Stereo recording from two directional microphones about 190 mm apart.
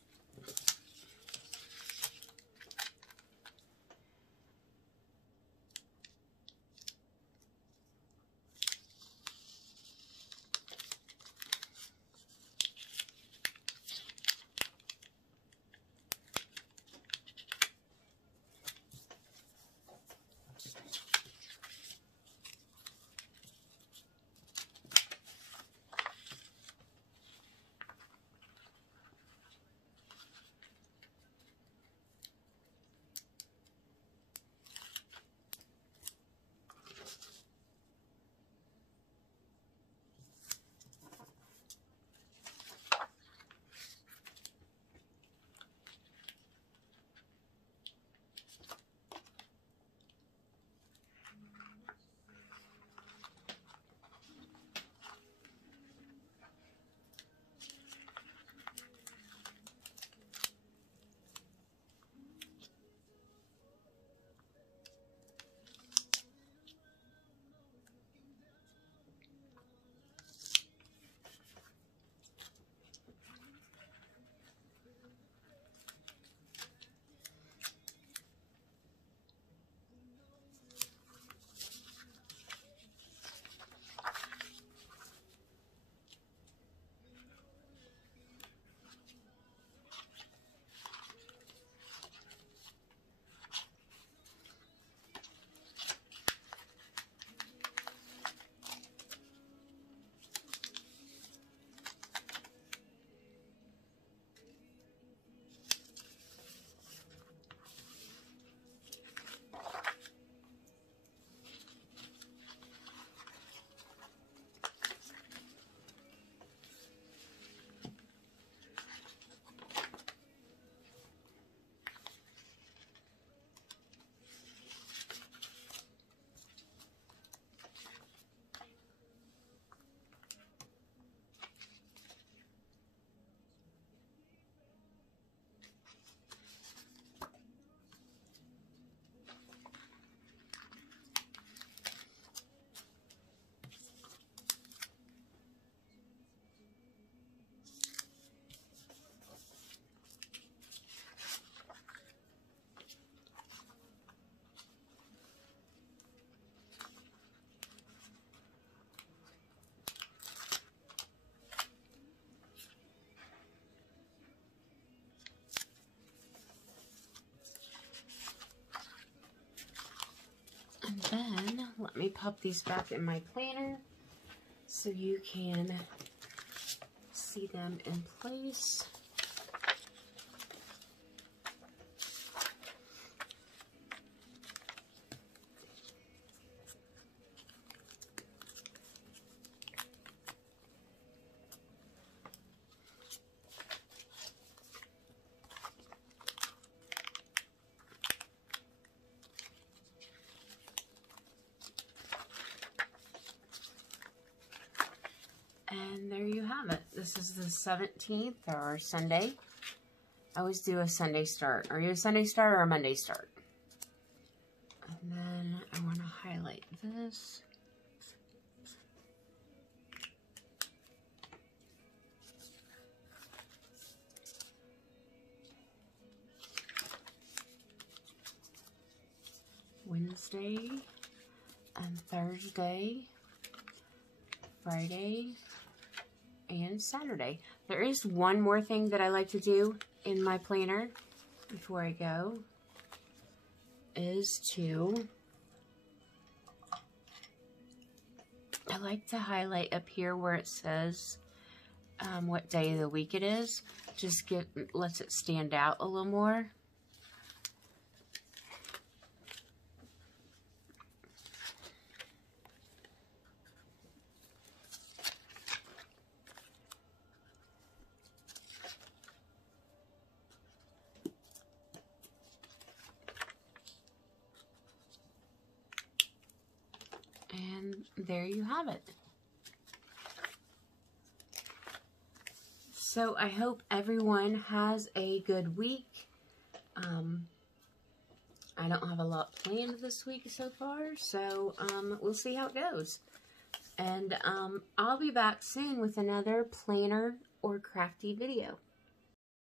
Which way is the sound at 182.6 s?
10° left (ahead or behind).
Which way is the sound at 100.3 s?
Centre (ahead or behind).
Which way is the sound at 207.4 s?
10° left (ahead or behind).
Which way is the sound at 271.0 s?
15° left (ahead or behind).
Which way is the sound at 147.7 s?
Centre (ahead or behind).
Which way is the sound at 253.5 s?
5° left (ahead or behind).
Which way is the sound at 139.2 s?
20° left (ahead or behind).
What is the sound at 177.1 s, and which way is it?
Speech, 15° left (ahead or behind).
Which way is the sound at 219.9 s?
15° left (ahead or behind).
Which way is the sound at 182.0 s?
20° left (ahead or behind).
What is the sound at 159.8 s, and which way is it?
Crushing, 25° left (ahead or behind).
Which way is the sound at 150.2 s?
10° right (ahead or behind).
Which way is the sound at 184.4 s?
5° left (ahead or behind).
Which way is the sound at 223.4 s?
10° left (ahead or behind).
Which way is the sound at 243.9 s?
5° left (ahead or behind).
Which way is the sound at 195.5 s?
Centre (ahead or behind).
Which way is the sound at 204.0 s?
5° left (ahead or behind).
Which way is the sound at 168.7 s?
Centre (ahead or behind).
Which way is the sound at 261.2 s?
20° left (ahead or behind).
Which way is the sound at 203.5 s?
20° left (ahead or behind).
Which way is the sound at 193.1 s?
30° left (ahead or behind).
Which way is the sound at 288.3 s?
20° left (ahead or behind).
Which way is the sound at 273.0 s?
5° left (ahead or behind).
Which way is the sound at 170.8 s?
5° left (ahead or behind).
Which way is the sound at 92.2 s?
25° left (ahead or behind).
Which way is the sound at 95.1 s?
20° left (ahead or behind).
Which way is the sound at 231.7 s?
15° left (ahead or behind).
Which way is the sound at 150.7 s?
10° left (ahead or behind).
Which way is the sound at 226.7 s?
10° left (ahead or behind).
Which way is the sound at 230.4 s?
10° left (ahead or behind).